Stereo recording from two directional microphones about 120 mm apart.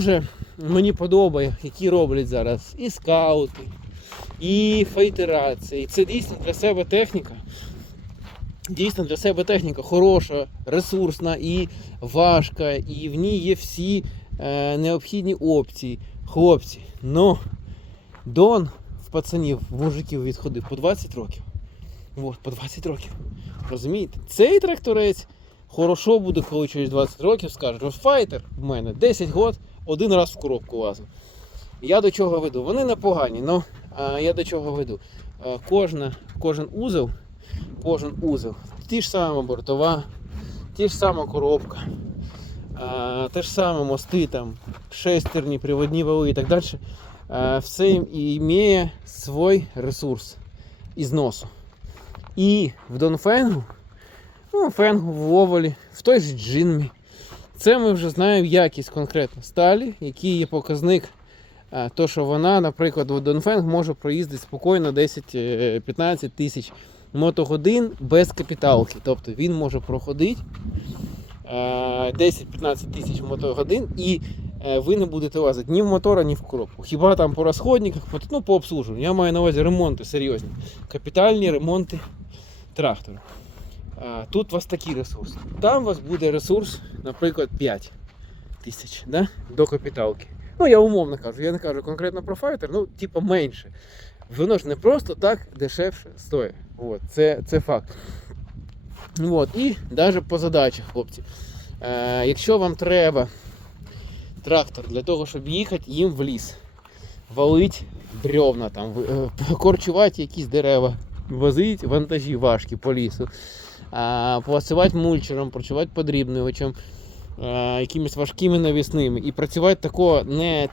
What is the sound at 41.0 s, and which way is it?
Speech, 30° left (ahead or behind).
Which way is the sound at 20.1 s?
40° left (ahead or behind).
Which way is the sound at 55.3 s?
30° left (ahead or behind).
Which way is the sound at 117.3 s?
60° left (ahead or behind).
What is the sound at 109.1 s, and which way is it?
Speech, 40° left (ahead or behind).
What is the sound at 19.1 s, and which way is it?
Speech, 40° left (ahead or behind).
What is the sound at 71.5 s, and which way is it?
Speech, 55° left (ahead or behind).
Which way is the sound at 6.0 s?
85° left.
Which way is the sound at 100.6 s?
35° left (ahead or behind).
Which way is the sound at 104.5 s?
45° left (ahead or behind).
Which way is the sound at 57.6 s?
50° left (ahead or behind).